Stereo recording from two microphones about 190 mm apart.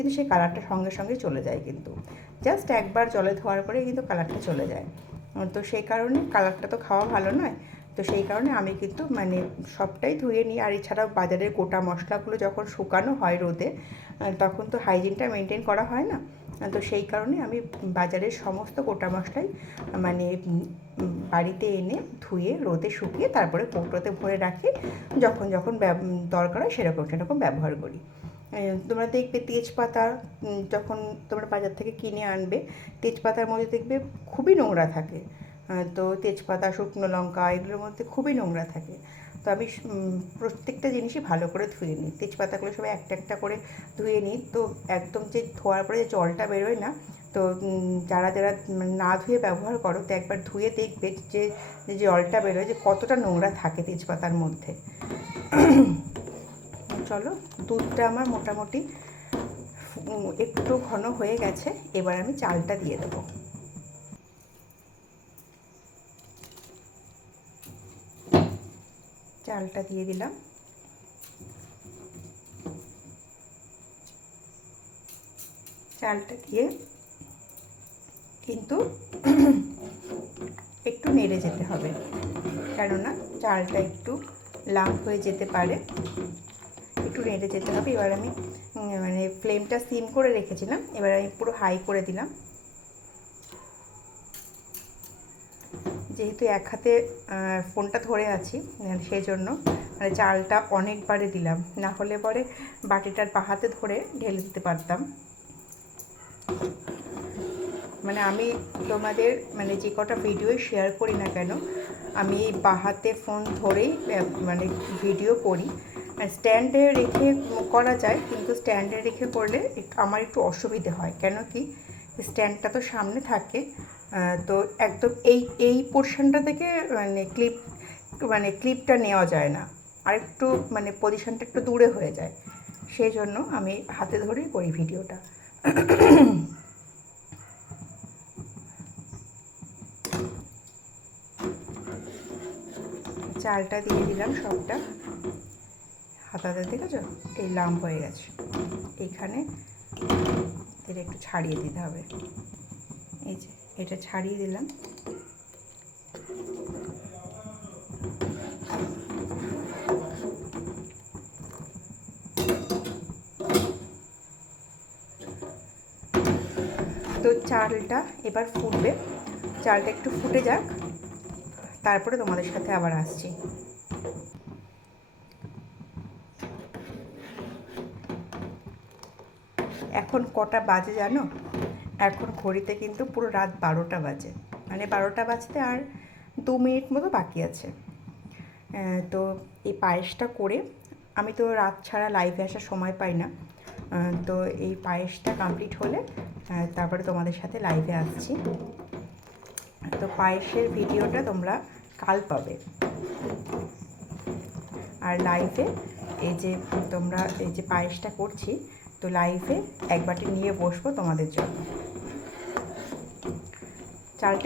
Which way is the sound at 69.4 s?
20° left (ahead or behind).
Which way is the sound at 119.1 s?
20° left (ahead or behind).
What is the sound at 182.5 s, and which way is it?
A woman's voice, 20° left (ahead or behind).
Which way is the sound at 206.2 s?
15° left (ahead or behind).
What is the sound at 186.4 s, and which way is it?
A woman's voice, 15° left (ahead or behind).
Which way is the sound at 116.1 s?
20° left (ahead or behind).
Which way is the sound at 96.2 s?
20° left (ahead or behind).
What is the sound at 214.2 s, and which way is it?
A woman's voice, 20° left (ahead or behind).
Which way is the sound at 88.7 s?
20° left (ahead or behind).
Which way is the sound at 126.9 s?
20° left (ahead or behind).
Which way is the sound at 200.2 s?
15° left (ahead or behind).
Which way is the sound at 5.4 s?
15° left (ahead or behind).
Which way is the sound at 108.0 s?
15° left (ahead or behind).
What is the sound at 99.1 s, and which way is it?
A woman's voice, 15° left (ahead or behind).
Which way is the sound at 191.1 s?
20° left (ahead or behind).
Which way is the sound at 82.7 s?
15° left (ahead or behind).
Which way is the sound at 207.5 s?
20° left (ahead or behind).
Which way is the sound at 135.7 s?
15° left (ahead or behind).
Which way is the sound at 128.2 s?
15° left (ahead or behind).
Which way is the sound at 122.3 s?
25° left (ahead or behind).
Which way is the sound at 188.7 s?
20° left (ahead or behind).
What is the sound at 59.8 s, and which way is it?
Cricket, 15° left (ahead or behind).